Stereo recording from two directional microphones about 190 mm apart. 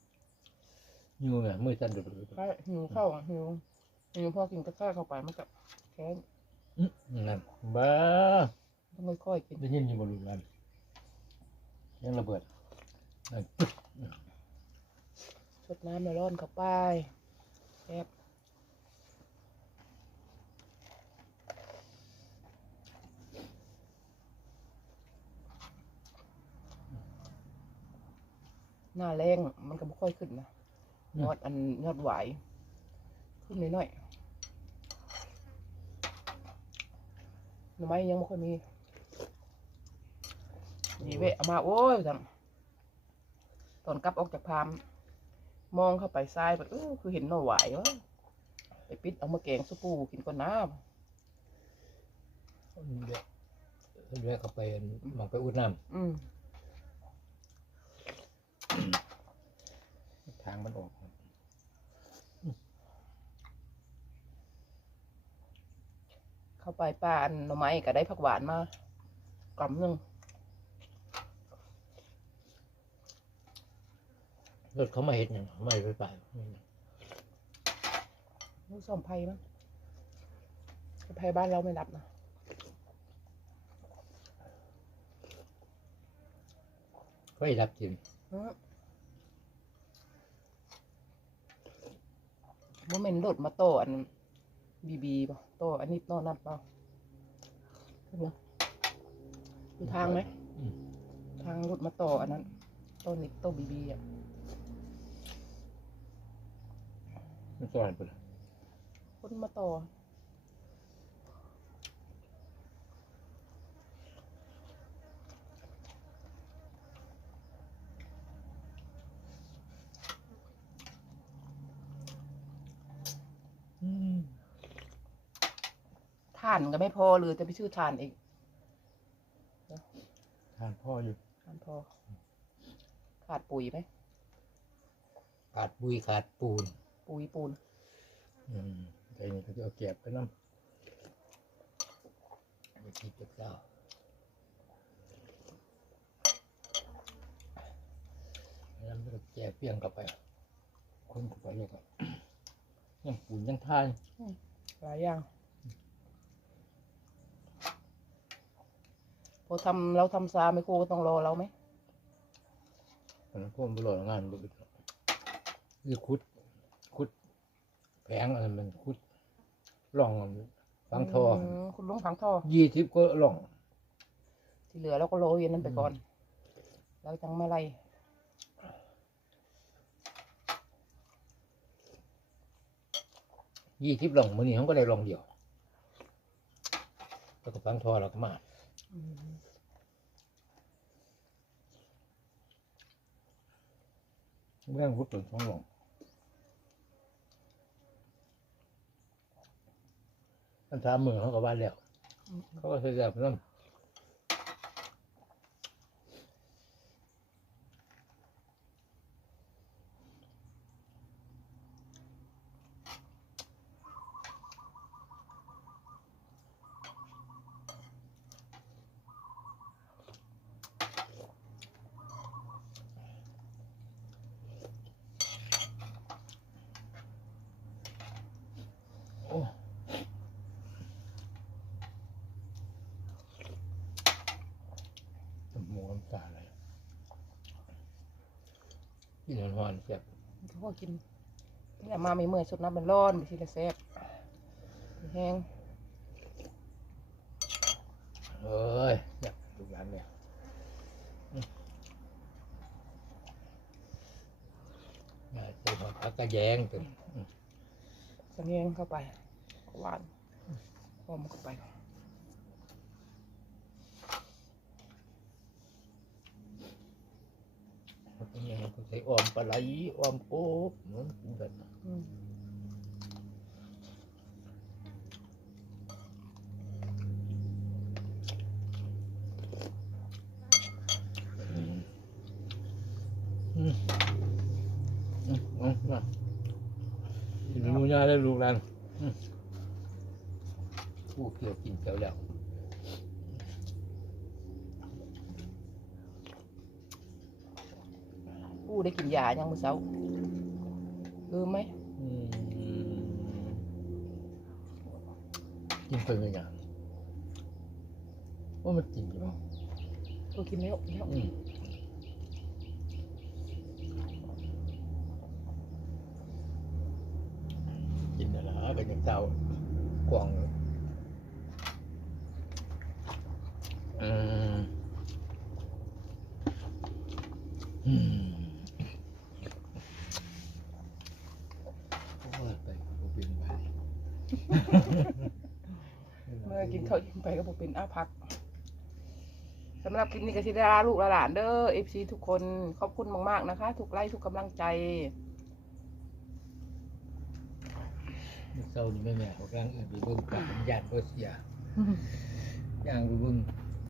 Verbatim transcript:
หิวแบบมือจันเดือดใช่หิวเข้าหิวหิวพอกินกระแทกเข้าไปมันกับแค้นนั่นบ้าต้องค่อยๆกินได้ยินอยู่บนรูนั่นยังระเบิดชดน้ำร้อนเข้าไปแซ่บหน้าแรงมันก็ไม่ค่อยขึ้นนะยอดอันยอดหวายขึ้นนิดหน่อยหน่อไม้ยังไม่ค่อยมีดีเวะเอามาโอ้ยจังตอนกลับออกจากพามมองเข้าไปซ้ายไปเออคือเห็นหน่อหวายวะไปปิดเอามาแกงสุปูกินก้นน้ำเดี๋ยวเดี๋ยวเข้าไปมองไปอุดน้ำทางมันออกเข้าไปป่าอันหน่อไม้ก็ได้ผักหวานมากำนึงรถเขามาเห็นยังไม่ไปป่าลูกซ่อมไผ่มั้งไผ่บ้านเราไม่รับนะไม่รับจริงว่าเมนโดดมาโตอันบีบีป่ะโตอันนี้โตนั่นเปล่าขึ้นเนาะดูทางไหมทางรถมาโตอันนั้นโตนิดโตบีบีอ่ะมันสอนไปเลยคนมาโตถ่านก็ไม่พอเลยจะไปชื่อถ่านอีกถ่านพออยู่ถ่านพอขาดปุ๋ยไหมขาดปุ๋ยขาดปูนปุ๋ยปูนอืมแต่นี่เขาจะเอาเก็บไปน้ำไปคิดจากเจ้าแล้วมันก็แจกเปี้ยงกลับไปคนกลับไปเลยครับยังปูนยังทานหลายอย่างพอทำเราทำซาไม่โคต้องรอเราไหมมันก็ไม่รองานบุกคือคุดคุดแผงอะไรมันคุดร่องฝังท่อคุดร่องฝังท่อยี่สิบก็ร่องที่เหลือเราก็โรยนั่นไปก่อนแล้วจังไม่ไร ยี่ทิพย์ลงมือนี้เขาก็ได้ลงเดียวแล้วก็ปังทอเราก็มาเรื่องวุ้นตื่นท้องลงอันสามมือเขาก็บ้านแล้วเขาก็เสียแบบนั้นหมูน้ำตาเลยกินร้อนๆแซ่บเขาก็กินนี่มาไม่เมื่อยสุดน้ำมันร้อนทีละแซ่บแห้งเอ้ยอยากดูร้านเนี่ยมาใส่ผักกระแยงตึงกระแยงเข้าไปหวานหอมเข้าไปนี่ใส่ออมปลาไหลออมโอ๊บเหมือนกันอืมอืมอืมมากินหมูย่าได้ลูกหลานผู้เกี่ยวกินเกี่ยวแล้วผู้ได้กินยายังมื้อเช้าลืมไหมกินไปเลยอย่างว่ามันกินหรอตัวกินแล้วแล้วกินอะไรเป็นอย่างเจ้ากวางอืมอืมเมื่อกินข้าวกินไปก็บอกเป็นอ้าพักสำหรับคลิปนี้ก็สิได้ลาลูกหลานเด้อเอฟซีทุกคนขอบคุณมากๆนะคะทุกไลค์ทุกกำลังใจเศร้านี่แม่แม่เขากำลังไปเบิ่งปากยันก็เสียอย่างไปเบิ่ง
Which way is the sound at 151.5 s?
25° left (ahead or behind).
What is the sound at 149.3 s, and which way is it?
Speech, 25° left (ahead or behind).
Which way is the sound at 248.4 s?
25° left (ahead or behind).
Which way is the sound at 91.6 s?
25° left (ahead or behind).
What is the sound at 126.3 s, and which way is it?
Speech, 5° right (ahead or behind).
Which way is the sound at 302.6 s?
25° left (ahead or behind).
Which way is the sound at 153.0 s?
30° left (ahead or behind).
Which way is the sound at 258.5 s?
5° left (ahead or behind).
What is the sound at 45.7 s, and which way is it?
Speech, 5° right (ahead or behind).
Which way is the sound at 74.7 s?
25° left (ahead or behind).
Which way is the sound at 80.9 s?
Centre (ahead or behind).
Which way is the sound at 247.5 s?
25° left (ahead or behind).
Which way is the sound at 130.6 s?
25° left (ahead or behind).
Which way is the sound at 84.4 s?
25° left (ahead or behind).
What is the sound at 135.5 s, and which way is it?
Speech, 30° left (ahead or behind).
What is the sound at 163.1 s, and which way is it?
Speech, 25° left (ahead or behind).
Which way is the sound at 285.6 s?
25° left (ahead or behind).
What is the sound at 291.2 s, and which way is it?
Speech, 30° left (ahead or behind).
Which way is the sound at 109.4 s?
5° left (ahead or behind).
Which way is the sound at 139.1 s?
25° left (ahead or behind).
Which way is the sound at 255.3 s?
30° left (ahead or behind).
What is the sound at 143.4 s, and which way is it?
Speech, 30° left (ahead or behind).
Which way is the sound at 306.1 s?
25° left (ahead or behind).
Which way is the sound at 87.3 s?
30° left (ahead or behind).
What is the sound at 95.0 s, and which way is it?
Speech, centre (ahead or behind).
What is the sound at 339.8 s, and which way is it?
Speech, centre (ahead or behind).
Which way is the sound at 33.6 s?
5° left (ahead or behind).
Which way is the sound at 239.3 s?
30° left (ahead or behind).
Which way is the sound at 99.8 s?
5° left (ahead or behind).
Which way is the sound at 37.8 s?
Centre (ahead or behind).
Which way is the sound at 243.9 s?
30° left (ahead or behind).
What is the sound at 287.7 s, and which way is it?
Speech, 25° left (ahead or behind).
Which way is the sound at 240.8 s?
Centre (ahead or behind).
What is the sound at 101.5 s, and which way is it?
Speech, 5° left (ahead or behind).